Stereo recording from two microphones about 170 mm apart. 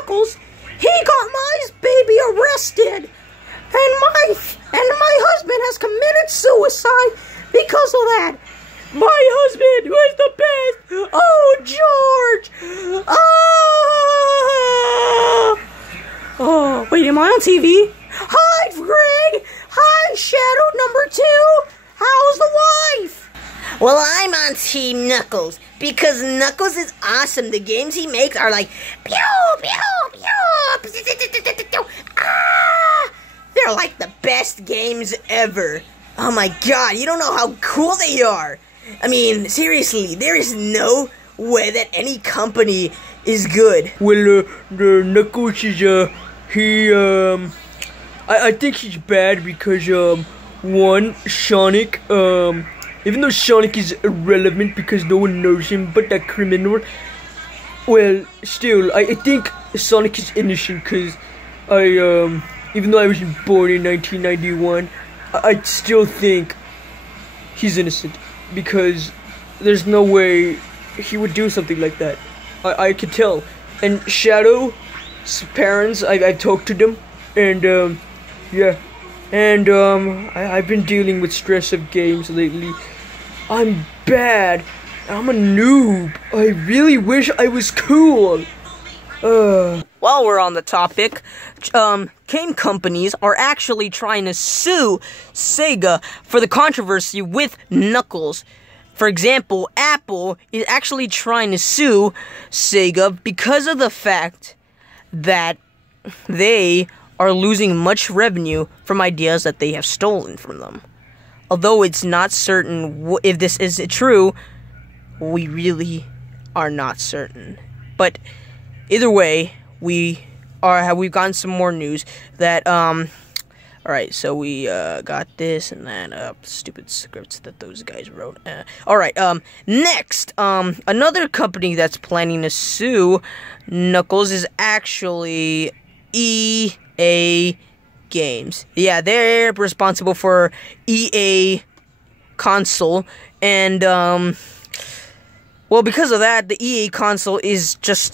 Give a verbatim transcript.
He got my baby arrested, and my and my husband has committed suicide because of that. My husband was the best. Oh, George. Oh. Oh, wait, am I on T V? Hi, Greg. Hi, Shadow number two. How's the wife? Well, I'm on Team Knuckles because Knuckles is awesome. The games he makes are like pew pew pew. Ah, they're like the best games ever. Oh my God, you don't know how cool they are. I mean, seriously, there is no way that any company is good. Well, uh, the Knuckles is uh, he um, I I think he's bad because um, one, Sonic um. Even though Sonic is irrelevant because no one knows him but that criminal, well, still, I, I think Sonic is innocent because I, um, even though I wasn't born in nineteen ninety-one, I, I still think he's innocent because there's no way he would do something like that. I, I could tell. And Shadow's parents, I, I've talked to them, and, um, yeah. And, um, I, I've been dealing with stress of games lately. I'm bad. I'm a noob. I really wish I was cool. Uh. While we're on the topic, um, game companies are actually trying to sue Sega for the controversy with Knuckles. For example, Apple is actually trying to sue Sega because of the fact that they are losing much revenue from ideas that they have stolen from them. Although it's not certain if this is true, we really are not certain. But either way, we are we've gotten some more news that um. All right, so we uh, got this and that uh, stupid scripts that those guys wrote. Uh, all right, um, next, um, another company that's planning to sue Knuckles is actually E A Games. Yeah, they're responsible for E A console, and um, well, because of that, the E A console is just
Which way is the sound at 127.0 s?
5° left (ahead or behind).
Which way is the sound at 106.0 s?
10° left (ahead or behind).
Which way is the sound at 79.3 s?
5° left (ahead or behind).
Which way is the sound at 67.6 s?
10° left (ahead or behind).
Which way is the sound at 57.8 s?
10° left (ahead or behind).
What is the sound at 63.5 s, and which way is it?
Speech, 5° left (ahead or behind).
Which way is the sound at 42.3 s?
15° left (ahead or behind).